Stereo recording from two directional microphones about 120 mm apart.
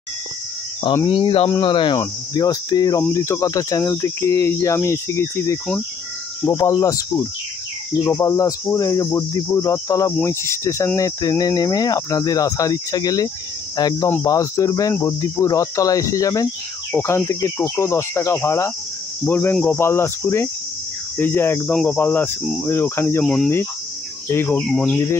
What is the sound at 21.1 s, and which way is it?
Cricket, 15° left (ahead or behind).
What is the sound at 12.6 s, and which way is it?
Speech, 30° left (ahead or behind).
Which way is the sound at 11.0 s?
30° left (ahead or behind).